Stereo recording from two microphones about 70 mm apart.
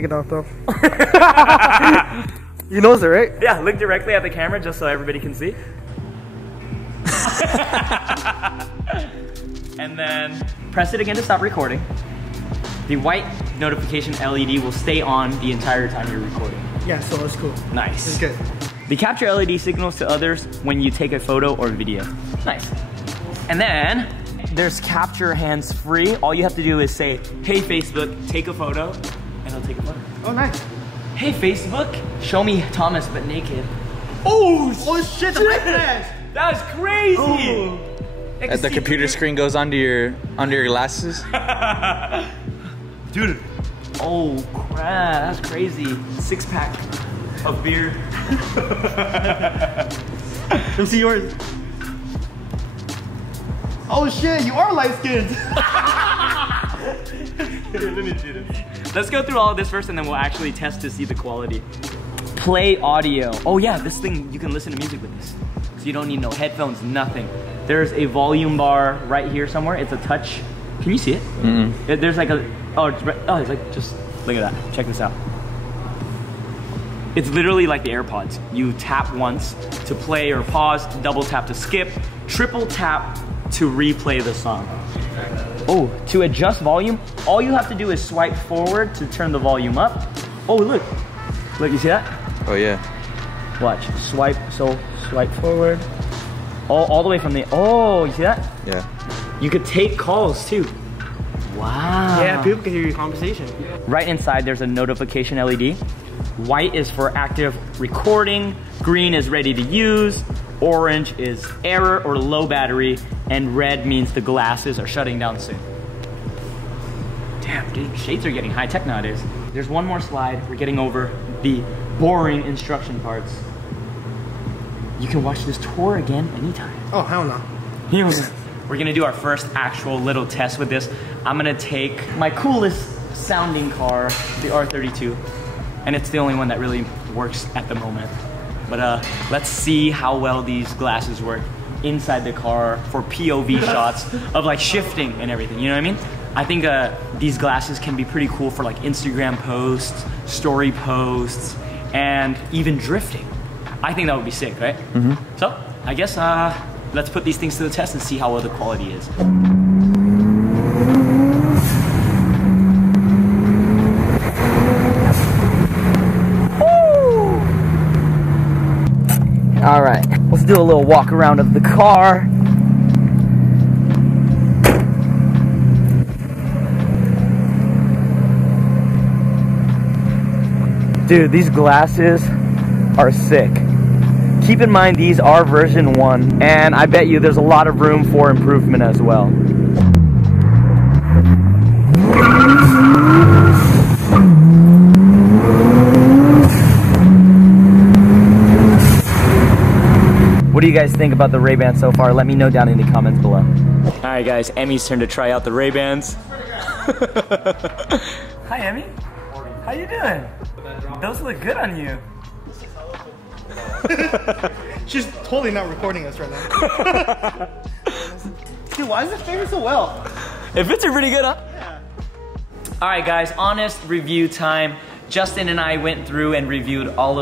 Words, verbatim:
Get off though. He knows it, right? Yeah, look directly at the camera just so everybody can see. And then press it again to stop recording. The white notification L E D will stay on the entire time you're recording. Yeah, so that's cool. Nice. It's good. The capture L E D signals to others when you take a photo or video. Nice. And then there's capture hands free. All you have to do is say, hey Facebook, take a photo, and it'll take a photo. Oh, nice. Hey Facebook, show me Thomas but naked. Oh, oh shit, the mic flash. That was crazy. Oh. As the computer screen goes under your under your glasses. Dude. Oh crap, that's crazy. Six pack of beer. Let me see yours. Oh shit, you are light skinned. Here, let me do this. Let's go through all of this first and then we'll actually test to see the quality. Play audio. Oh yeah, this thing, you can listen to music with this. So you don't need no headphones, nothing. There's a volume bar right here somewhere. It's a touch. Can you see it? Mm-hmm. There's like a, oh it's, oh, it's like, just look at that. Check this out. It's literally like the AirPods. You tap once to play or pause, double tap to skip, triple tap to replay the song. Oh, to adjust volume, all you have to do is swipe forward to turn the volume up. Oh, look. Look, you see that? Oh, yeah. Watch, swipe, so swipe forward. All, all the way from the, oh, you see that? Yeah. You could take calls too. Wow. Yeah, people can hear your conversation. Right inside, there's a notification L E D. White is for active recording, green is ready to use, orange is error or low battery, and red means the glasses are shutting down soon. Damn, dude, shades are getting high tech nowadays. There's one more slide. We're getting over the boring instruction parts. You can watch this tour again anytime. Oh, hell no. We're gonna do our first actual little test with this. I'm gonna take my coolest sounding car, the R thirty-two, and it's the only one that really works at the moment. But uh, let's see how well these glasses work inside the car for P O V shots of like shifting and everything, you know what I mean? I think uh, these glasses can be pretty cool for like Instagram posts, story posts, and even drifting. I think that would be sick, right? Mm-hmm. So, I guess uh, let's put these things to the test and see how well the quality is. All right, let's do a little walk around of the car. Dude, these glasses are sick. Keep in mind these are version one, and I bet you there's a lot of room for improvement as well. What do you guys think about the Ray-Bans so far? Let me know down in the comments below. Alright guys, Emmy's turn to try out the Ray-Bans. Hi Emmy, how you doing? Those look good on you. She's totally not recording us right now. Dude, why does it fare so well? It fits her pretty good, huh? Yeah. Alright guys, honest review time. Justin and I went through and reviewed all of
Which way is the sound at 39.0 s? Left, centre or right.
Centre.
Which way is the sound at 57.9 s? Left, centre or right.
Centre.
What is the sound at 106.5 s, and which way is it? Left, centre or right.
Speech, centre.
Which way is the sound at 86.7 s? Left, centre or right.
Centre.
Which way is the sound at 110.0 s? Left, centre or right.
Left.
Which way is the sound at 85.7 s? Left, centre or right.
Centre.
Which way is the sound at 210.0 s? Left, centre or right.
Centre.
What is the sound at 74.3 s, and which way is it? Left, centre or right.
Speech, left.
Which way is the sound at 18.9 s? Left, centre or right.
Left.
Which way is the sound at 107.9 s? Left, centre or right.
Centre.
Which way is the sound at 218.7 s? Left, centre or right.
Left.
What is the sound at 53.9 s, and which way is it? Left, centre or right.
Speech, centre.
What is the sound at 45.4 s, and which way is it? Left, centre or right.
Speech, centre.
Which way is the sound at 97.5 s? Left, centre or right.
Centre.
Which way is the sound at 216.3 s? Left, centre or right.
Left.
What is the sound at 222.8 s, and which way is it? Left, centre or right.
Speech, centre.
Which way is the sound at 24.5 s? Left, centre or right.
Left.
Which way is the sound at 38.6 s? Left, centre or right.
Left.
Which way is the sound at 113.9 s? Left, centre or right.
Left.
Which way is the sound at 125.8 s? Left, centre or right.
Centre.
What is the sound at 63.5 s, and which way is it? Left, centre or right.
Speech, left.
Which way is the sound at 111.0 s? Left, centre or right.
Left.